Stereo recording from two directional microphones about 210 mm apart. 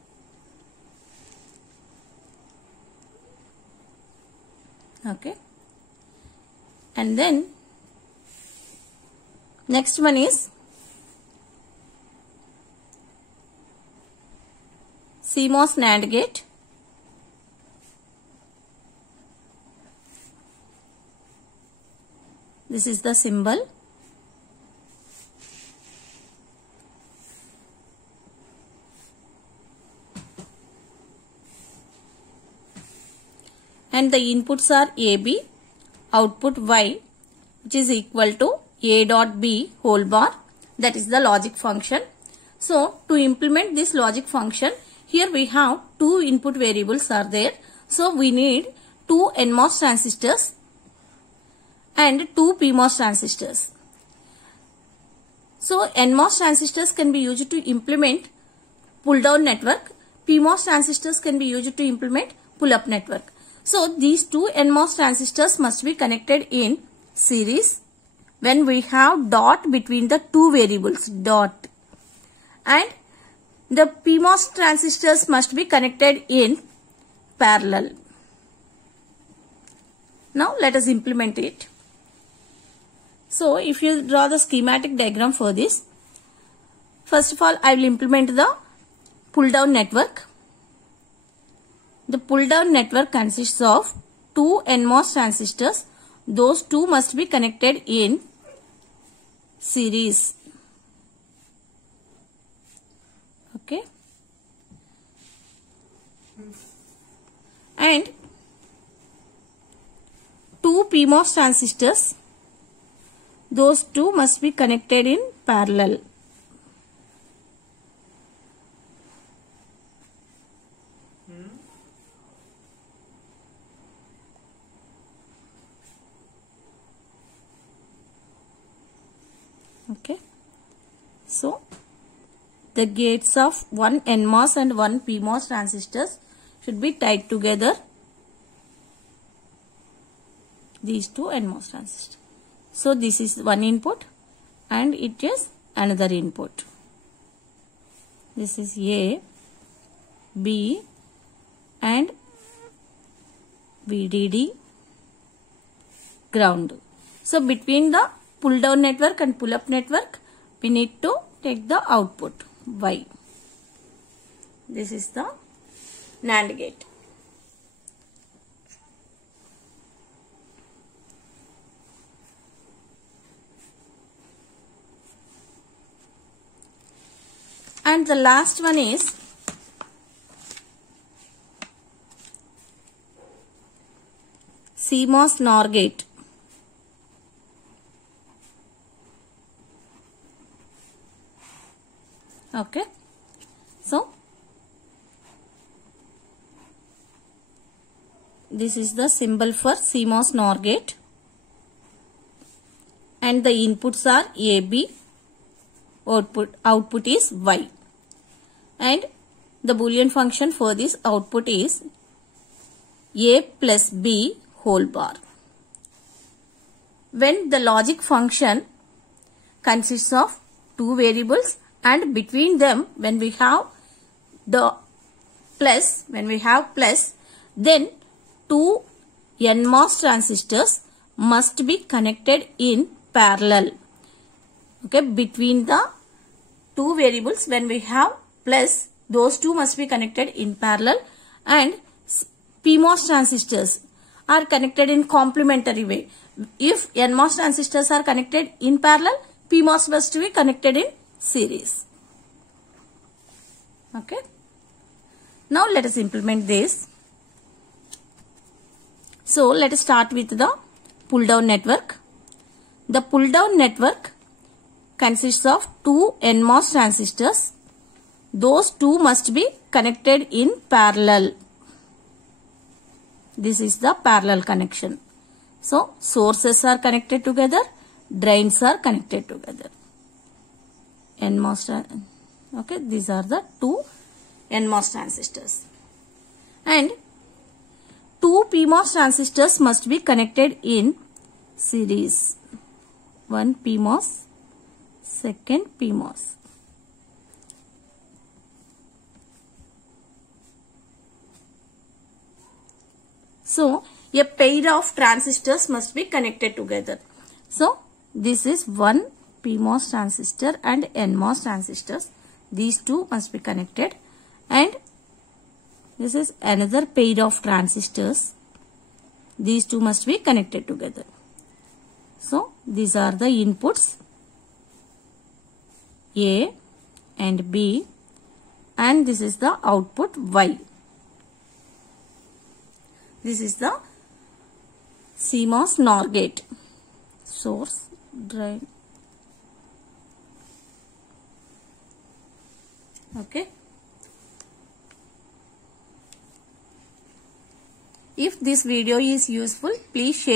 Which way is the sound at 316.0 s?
25° left (ahead or behind).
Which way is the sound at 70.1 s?
15° left (ahead or behind).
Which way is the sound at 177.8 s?
20° left (ahead or behind).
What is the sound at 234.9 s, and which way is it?
A woman's voice, 25° left (ahead or behind).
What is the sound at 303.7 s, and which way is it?
A woman's voice, 20° left (ahead or behind).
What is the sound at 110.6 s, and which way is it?
A woman's voice, 35° left (ahead or behind).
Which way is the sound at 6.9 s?
20° left (ahead or behind).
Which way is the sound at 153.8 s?
30° left (ahead or behind).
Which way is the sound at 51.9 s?
20° left (ahead or behind).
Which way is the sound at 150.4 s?
30° left (ahead or behind).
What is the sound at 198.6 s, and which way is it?
A woman's voice, 30° left (ahead or behind).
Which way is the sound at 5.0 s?
15° left (ahead or behind).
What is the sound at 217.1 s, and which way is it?
A woman's voice, 15° left (ahead or behind).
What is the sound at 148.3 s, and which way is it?
A woman's voice, 30° left (ahead or behind).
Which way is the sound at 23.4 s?
25° left (ahead or behind).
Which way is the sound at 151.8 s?
25° left (ahead or behind).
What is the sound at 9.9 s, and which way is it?
Speech, 25° left (ahead or behind).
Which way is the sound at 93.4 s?
25° left (ahead or behind).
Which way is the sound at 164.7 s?
10° left (ahead or behind).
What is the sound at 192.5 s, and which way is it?
Speech, 20° left (ahead or behind).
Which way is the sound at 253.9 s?
15° left (ahead or behind).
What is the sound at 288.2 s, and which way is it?
A woman's voice, 20° left (ahead or behind).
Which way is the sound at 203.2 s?
30° left (ahead or behind).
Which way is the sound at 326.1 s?
25° left (ahead or behind).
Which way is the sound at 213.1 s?
25° left (ahead or behind).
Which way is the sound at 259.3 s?
25° left (ahead or behind).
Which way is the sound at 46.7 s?
25° left (ahead or behind).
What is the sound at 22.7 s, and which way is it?
Speech, 25° left (ahead or behind).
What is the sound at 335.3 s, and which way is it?
A woman's voice, 20° left (ahead or behind).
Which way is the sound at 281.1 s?
25° left (ahead or behind).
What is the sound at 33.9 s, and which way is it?
A woman's voice, 25° left (ahead or behind).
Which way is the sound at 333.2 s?
15° left (ahead or behind).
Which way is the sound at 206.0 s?
30° left (ahead or behind).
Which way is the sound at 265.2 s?
25° left (ahead or behind).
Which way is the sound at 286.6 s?
25° left (ahead or behind).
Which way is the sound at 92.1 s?
25° left (ahead or behind).